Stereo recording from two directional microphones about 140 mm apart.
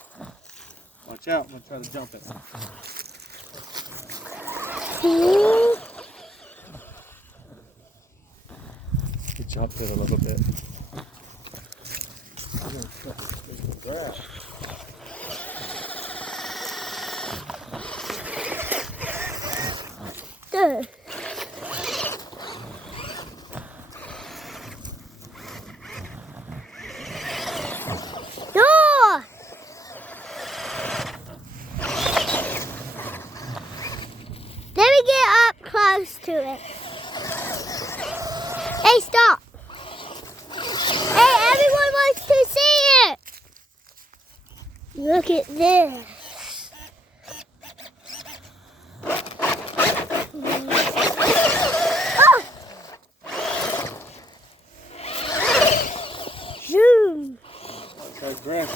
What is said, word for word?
Watch out, I'm going to try to jump it. He jumped it a little bit. Grass. Good. No! Let me get up close to it. Hey, stop. Hey, everyone wants to see it. Look at this. Oh! Zoom. Okay, Grant.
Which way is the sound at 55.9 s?
40° left (ahead or behind).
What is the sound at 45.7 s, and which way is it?
Speech, 15° right (ahead or behind).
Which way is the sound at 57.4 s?
45° left (ahead or behind).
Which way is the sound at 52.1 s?
15° right (ahead or behind).